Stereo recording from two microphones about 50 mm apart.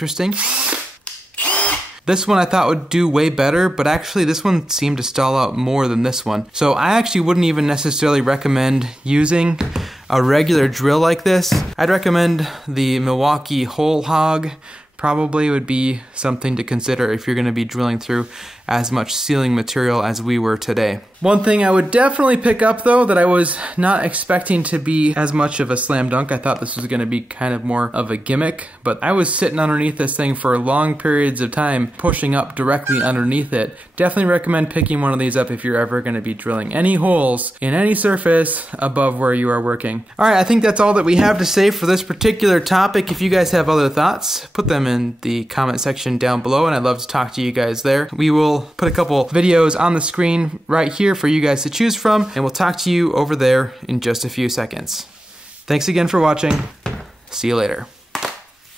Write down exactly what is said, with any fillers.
Interesting. This one I thought would do way better, but actually this one seemed to stall out more than this one. So I actually wouldn't even necessarily recommend using a regular drill like this. I'd recommend the Milwaukee Whole Hog. Probably would be something to consider if you're going to be drilling through as much ceiling material as we were today. One thing I would definitely pick up though that I was not expecting to be as much of a slam dunk. I thought this was going to be kind of more of a gimmick, but I was sitting underneath this thing for long periods of time, pushing up directly underneath it. Definitely recommend picking one of these up if you're ever going to be drilling any holes in any surface above where you are working. Alright, I think that's all that we have to say for this particular topic. If you guys have other thoughts, put them in the comment section down below, and I'd love to talk to you guys there. We will put a couple videos on the screen right here for you guys to choose from, and we'll talk to you over there in just a few seconds. Thanks again for watching. See you later.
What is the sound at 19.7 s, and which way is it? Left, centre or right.
Speech, centre.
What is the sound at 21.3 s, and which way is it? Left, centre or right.
Speech, right.